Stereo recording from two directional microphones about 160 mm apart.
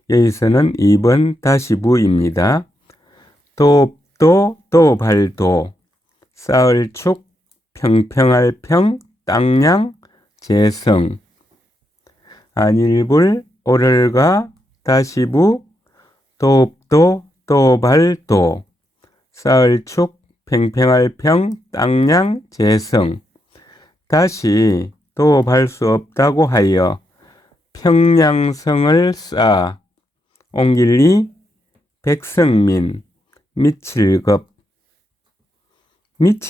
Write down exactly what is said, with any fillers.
여기서는 이 번 다시부입니다. 도읍도 도발도 쌓을축 평평할 평 땅양 재성 안일불 오를가 다시부 도읍도 도발도 쌓을축 평평할 평 땅양 재성 다시 도읍할 수 없다고 하여 평양성을 쌓아 옮길리 백성민 미칠급 미칠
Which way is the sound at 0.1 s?
20° left (ahead or behind).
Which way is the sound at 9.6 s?
20° left (ahead or behind).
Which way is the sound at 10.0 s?
25° left (ahead or behind).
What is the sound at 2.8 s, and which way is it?
Speech, 30° left (ahead or behind).